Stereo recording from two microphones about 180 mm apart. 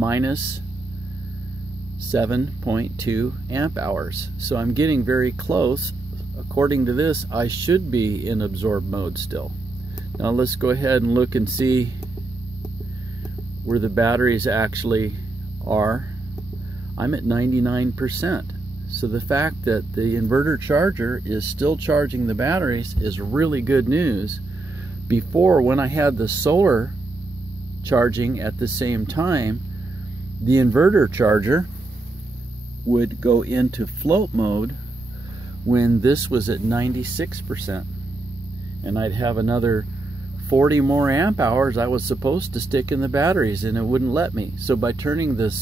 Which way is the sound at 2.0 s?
15° right (ahead or behind).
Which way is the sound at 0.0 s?
15° right (ahead or behind).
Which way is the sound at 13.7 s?
20° right (ahead or behind).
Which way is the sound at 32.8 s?
10° right (ahead or behind).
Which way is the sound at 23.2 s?
15° right (ahead or behind).